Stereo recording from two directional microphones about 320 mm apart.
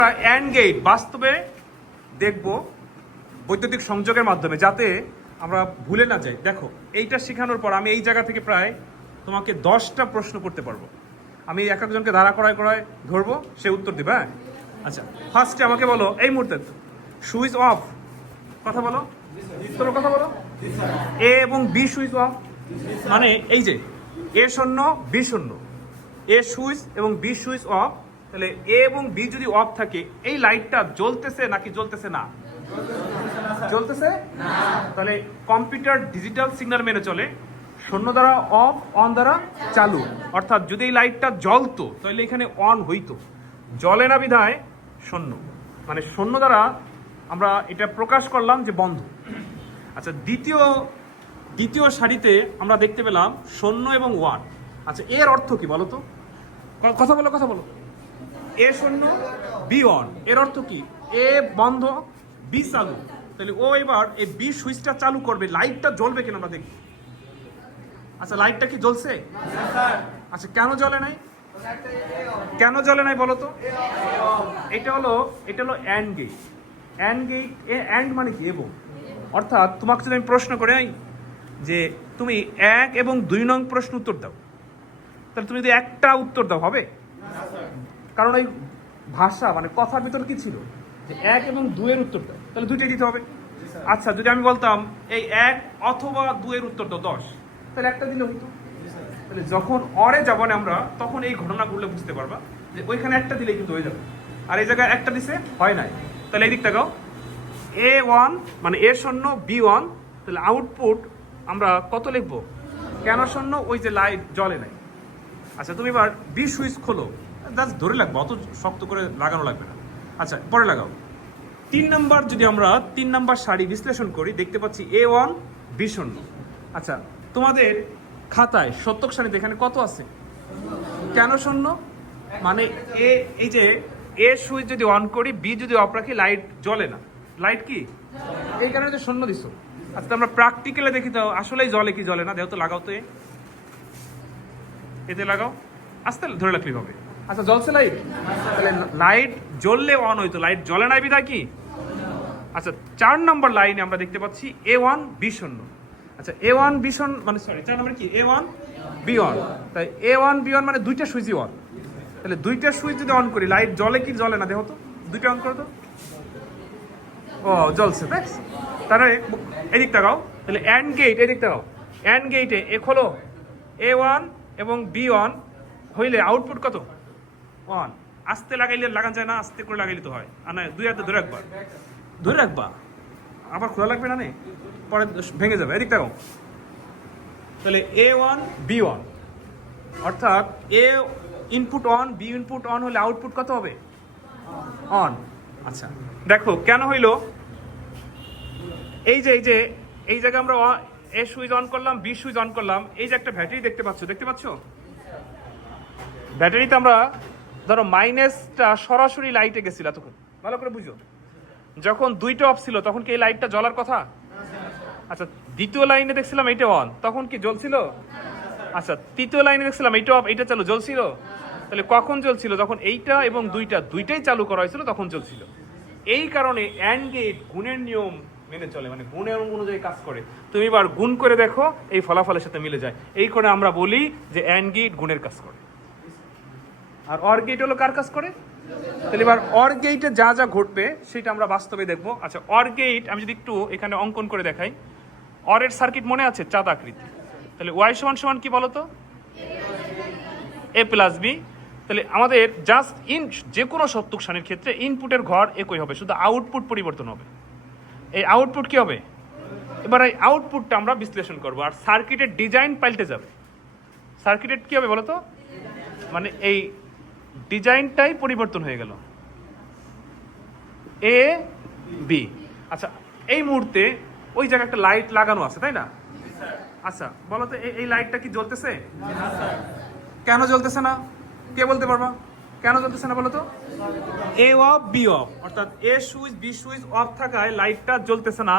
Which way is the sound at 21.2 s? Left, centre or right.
Centre.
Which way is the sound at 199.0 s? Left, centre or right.
Centre.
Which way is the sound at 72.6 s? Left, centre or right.
Centre.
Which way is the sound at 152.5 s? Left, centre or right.
Centre.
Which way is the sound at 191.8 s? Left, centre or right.
Centre.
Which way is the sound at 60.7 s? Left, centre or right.
Centre.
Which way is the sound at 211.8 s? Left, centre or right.
Centre.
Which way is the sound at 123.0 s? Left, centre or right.
Centre.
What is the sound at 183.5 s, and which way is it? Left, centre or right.
A man's voice, centre.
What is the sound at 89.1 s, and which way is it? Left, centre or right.
A man's voice, centre.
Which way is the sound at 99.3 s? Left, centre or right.
Centre.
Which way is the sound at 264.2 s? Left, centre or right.
Centre.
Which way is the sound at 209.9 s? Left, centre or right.
Centre.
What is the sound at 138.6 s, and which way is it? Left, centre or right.
A man's voice, centre.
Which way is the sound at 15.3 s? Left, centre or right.
Centre.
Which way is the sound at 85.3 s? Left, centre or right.
Centre.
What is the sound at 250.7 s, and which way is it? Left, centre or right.
A man's voice, centre.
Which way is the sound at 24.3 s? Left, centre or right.
Centre.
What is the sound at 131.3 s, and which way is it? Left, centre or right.
Speech, centre.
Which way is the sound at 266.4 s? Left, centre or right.
Centre.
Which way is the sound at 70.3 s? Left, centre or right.
Centre.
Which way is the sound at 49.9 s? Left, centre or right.
Centre.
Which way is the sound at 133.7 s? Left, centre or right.
Centre.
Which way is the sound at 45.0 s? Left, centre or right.
Centre.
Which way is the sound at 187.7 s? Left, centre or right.
Right.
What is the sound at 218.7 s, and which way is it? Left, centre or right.
A man's voice, centre.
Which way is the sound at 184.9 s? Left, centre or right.
Centre.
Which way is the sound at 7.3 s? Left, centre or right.
Centre.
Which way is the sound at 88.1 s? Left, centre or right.
Centre.